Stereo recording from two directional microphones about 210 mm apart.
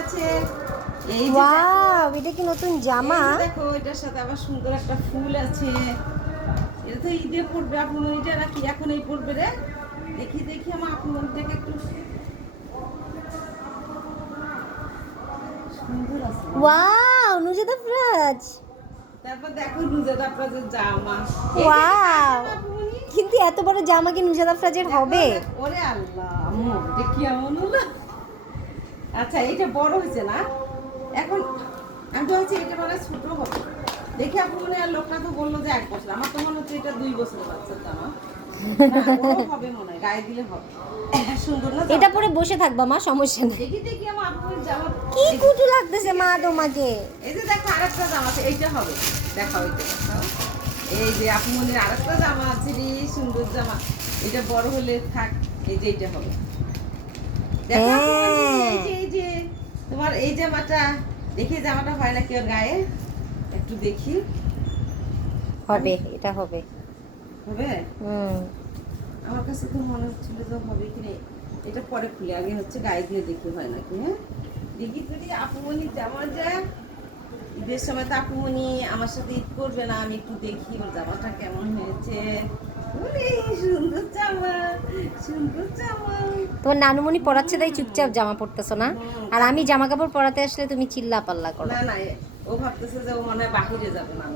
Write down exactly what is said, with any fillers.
এই ওয়াও, এটা কি নতুন জামা? দেখো এটার সাথে আবার সুন্দর একটা ফুল আছে। এটা তো ঈদে পড়বে। আপু এটা নাকি এখন এই পড়বে রে? দেখি দেখি আমার আপু মনটাকে একটু সুন্দর আছে। ওয়াও, নুজাদা ফ্রাজ। তারপর দেখো নুজাদা ফ্রাজের জামা। ওয়াও, কিন্তু এত বড় জামা কি নুজাদা ফ্রাজের হবে? ওরে আল্লাহ, আম্মু এটা কি এমন হলো? আচ্ছা এটা বড় হয়েছে না এখন? আমি তো ভাবছি এটা মানে ছোট হবে। দেখি আপু মনে হয় লোকটা তো বললো যে এক বছর, আমার তো মনে হচ্ছে এটা দুই বছরের বাচ্চার জামা। হবে মনে হয়, গায়ে দিলে হবে। সুন্দর না? এটা পরে বসে থাকবা মা, সমস্যা নেই। দেখি দেখি আমার আপুর জামা কি কুটু লাগতেছে মা তোমাকে। এই যে দেখো আরেকটা জামা আছে, এইটা হবে। দেখাও এইটা, দেখাও। এই যে আপু মনে আরেকটা জামা আছে রে, সুন্দর জামা। এটা বড় হলে থাক, এই যে এইটা হবে। দেখো এই যে এই যে তোমার এই জামাটা, দেখি জামাটা হয় না কি ওর গায়ে, একটু দেখি। হবে, এটা হবে। হবে? হুম, আমার কাছে তো মনে হচ্ছিল যে হবে কি না। এটা পরে খুলে, আগে হচ্ছে গায়ে দিয়ে দেখি হয় নাকি। হ্যাঁ দেখি যদি আপুমনি জামা যায় ঈদের সময়। তো আপুমনি আমার সাথে ঈদ করবে না, আমি একটু দেখি ওর জামাটা কেমন হয়েছে। সুন্দর জামা, সুন্দর জামা। তোমার নানুমণি পড়াচ্ছে তাই চুপচাপ জামা পরতেছো না? আর আমি জামা কাপড় পরাতে আসলে তুমি চিল্লা পাল্লা করো। না না, ও ভাবতেছে যে ও মনে হয় বাহিরে যাবে না।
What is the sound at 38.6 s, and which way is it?
A woman's voice, 15° left (ahead or behind).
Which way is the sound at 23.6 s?
15° left (ahead or behind).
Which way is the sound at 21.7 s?
5° left (ahead or behind).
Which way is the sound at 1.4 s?
20° left (ahead or behind).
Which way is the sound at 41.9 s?
30° left (ahead or behind).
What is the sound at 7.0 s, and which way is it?
A woman's voice, 25° left (ahead or behind).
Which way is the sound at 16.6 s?
15° left (ahead or behind).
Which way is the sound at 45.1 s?
25° left (ahead or behind).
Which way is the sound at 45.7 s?
10° left (ahead or behind).